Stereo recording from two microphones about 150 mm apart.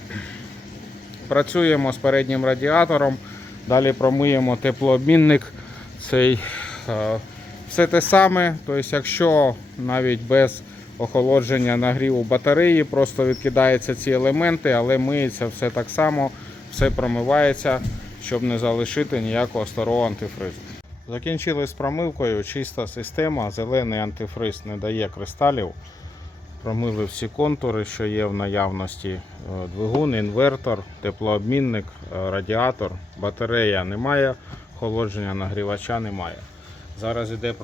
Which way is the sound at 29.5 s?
20° left (ahead or behind).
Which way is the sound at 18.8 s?
5° left (ahead or behind).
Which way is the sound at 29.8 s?
10° left (ahead or behind).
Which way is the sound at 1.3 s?
10° left (ahead or behind).